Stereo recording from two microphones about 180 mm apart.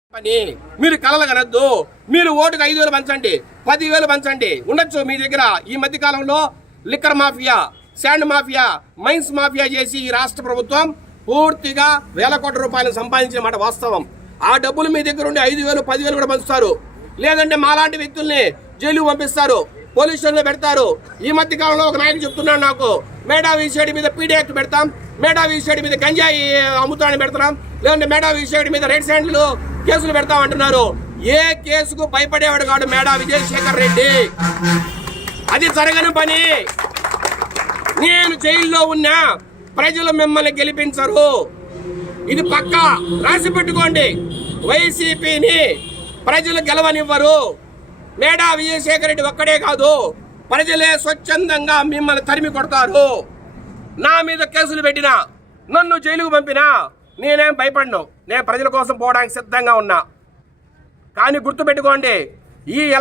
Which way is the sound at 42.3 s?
Centre (ahead or behind).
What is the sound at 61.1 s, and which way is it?
A man's voice, 10° right (ahead or behind).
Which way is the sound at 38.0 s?
Centre (ahead or behind).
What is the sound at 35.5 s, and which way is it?
A man's voice, centre (ahead or behind).